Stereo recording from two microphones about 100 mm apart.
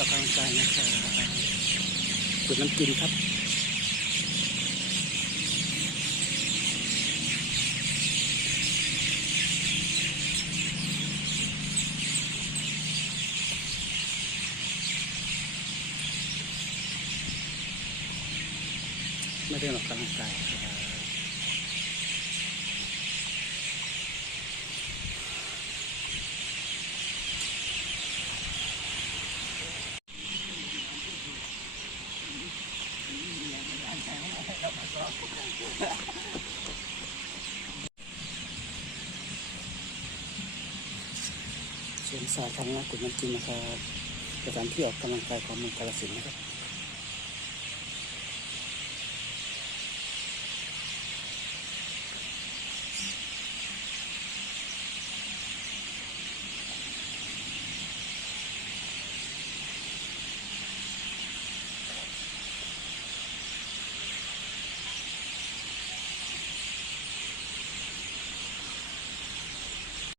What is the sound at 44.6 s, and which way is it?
Speech, 75° right (ahead or behind).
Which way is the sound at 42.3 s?
50° right (ahead or behind).